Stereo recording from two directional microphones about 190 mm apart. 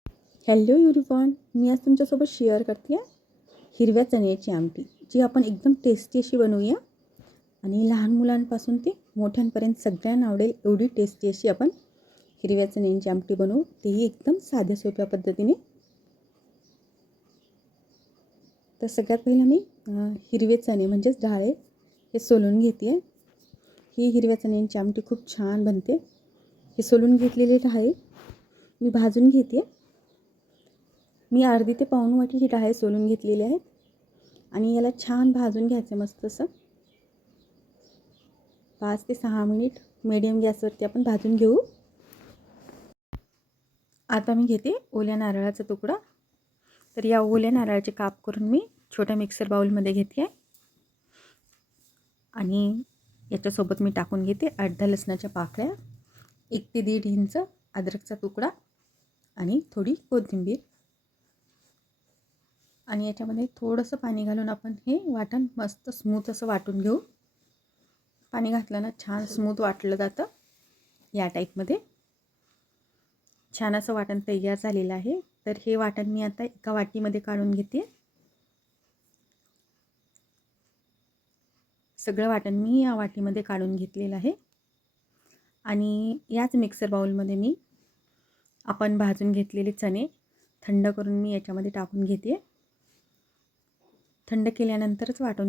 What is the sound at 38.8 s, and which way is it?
A woman's voice, 15° left (ahead or behind).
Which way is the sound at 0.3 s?
15° left (ahead or behind).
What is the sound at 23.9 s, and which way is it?
A woman's voice, 15° left (ahead or behind).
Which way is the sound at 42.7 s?
90° left.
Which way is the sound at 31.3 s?
15° left (ahead or behind).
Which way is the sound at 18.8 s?
15° left (ahead or behind).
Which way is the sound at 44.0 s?
15° left (ahead or behind).